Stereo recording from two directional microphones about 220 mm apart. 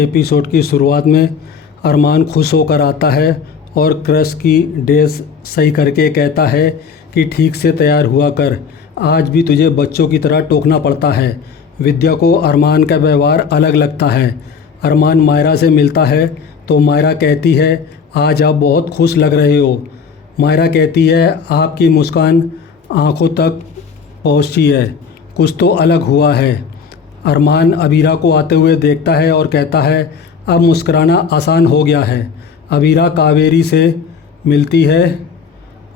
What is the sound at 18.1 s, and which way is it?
A man's voice, 50° left (ahead or behind).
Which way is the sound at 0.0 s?
45° left (ahead or behind).